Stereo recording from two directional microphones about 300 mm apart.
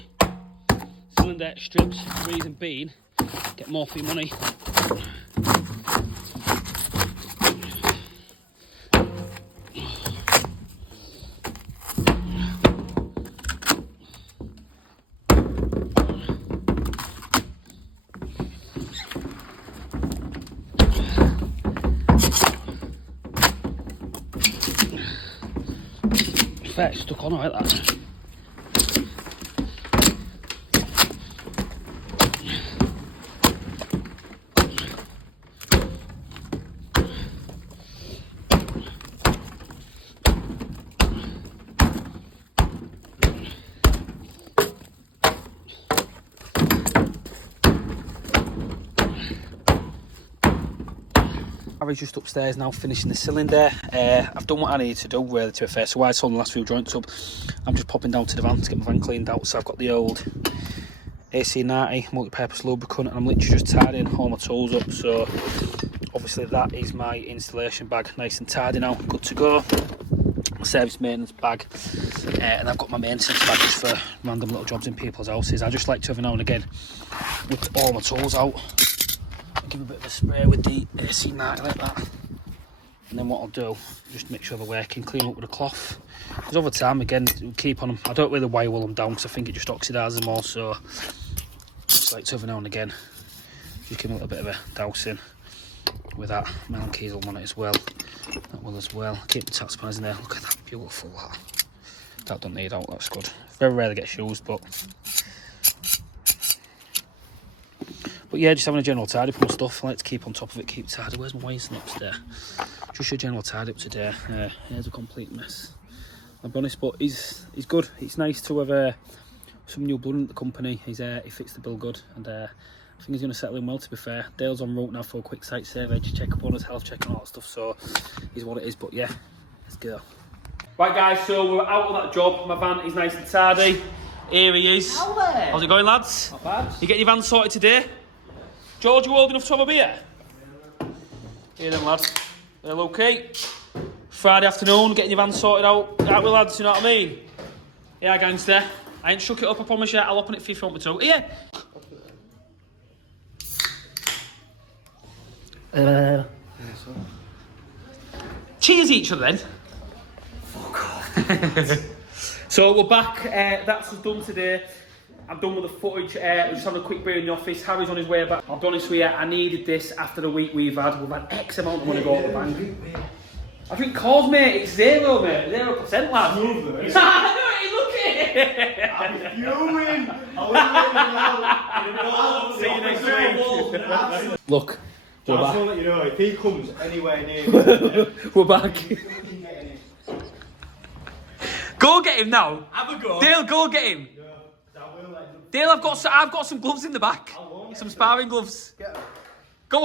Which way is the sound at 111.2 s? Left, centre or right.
Centre.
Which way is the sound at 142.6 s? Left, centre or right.
Centre.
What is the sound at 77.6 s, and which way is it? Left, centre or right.
Speech, right.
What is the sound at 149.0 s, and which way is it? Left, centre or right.
A man's voice, centre.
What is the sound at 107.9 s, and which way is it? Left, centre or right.
Speech, centre.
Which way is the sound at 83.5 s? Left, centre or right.
Centre.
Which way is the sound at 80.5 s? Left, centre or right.
Centre.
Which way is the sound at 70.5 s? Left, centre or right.
Centre.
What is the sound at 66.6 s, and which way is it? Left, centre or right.
Speech, centre.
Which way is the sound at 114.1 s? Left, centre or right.
Right.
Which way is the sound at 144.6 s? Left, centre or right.
Centre.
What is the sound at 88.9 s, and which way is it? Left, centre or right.
Speech, centre.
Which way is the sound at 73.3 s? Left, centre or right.
Centre.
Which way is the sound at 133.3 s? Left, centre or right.
Centre.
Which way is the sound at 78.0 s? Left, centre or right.
Centre.